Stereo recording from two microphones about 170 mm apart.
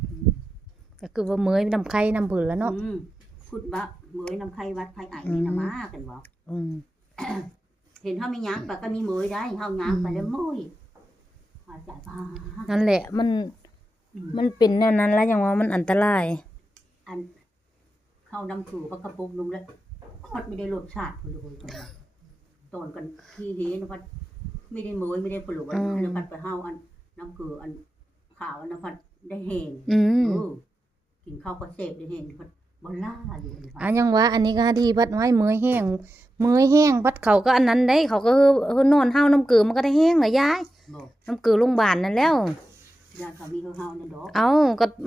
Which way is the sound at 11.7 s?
Centre (ahead or behind).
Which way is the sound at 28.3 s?
5° left (ahead or behind).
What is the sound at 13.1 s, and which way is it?
A woman's voice, 25° left (ahead or behind).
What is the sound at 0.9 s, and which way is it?
Speech, centre (ahead or behind).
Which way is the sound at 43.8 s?
Centre (ahead or behind).